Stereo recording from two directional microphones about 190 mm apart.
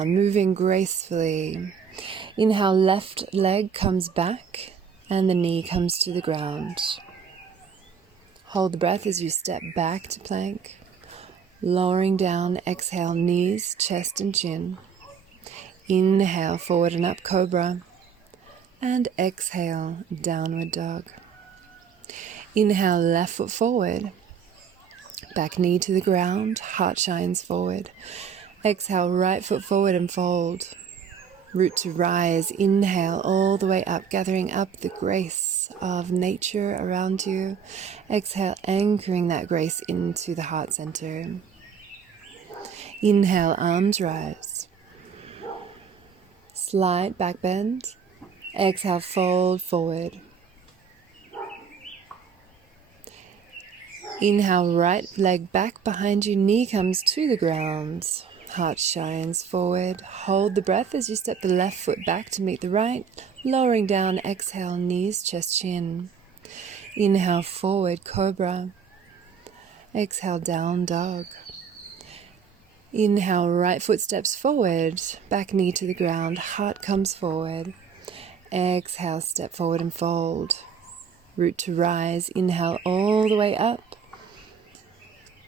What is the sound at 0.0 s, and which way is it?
Speech, 35° right (ahead or behind).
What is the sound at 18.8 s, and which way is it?
Speech, 40° right (ahead or behind).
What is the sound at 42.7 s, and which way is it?
A woman's voice, 35° right (ahead or behind).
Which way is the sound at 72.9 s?
40° right (ahead or behind).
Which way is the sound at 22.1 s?
40° right (ahead or behind).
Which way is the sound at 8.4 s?
20° right (ahead or behind).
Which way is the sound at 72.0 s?
30° right (ahead or behind).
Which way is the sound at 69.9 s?
35° right (ahead or behind).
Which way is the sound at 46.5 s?
35° right (ahead or behind).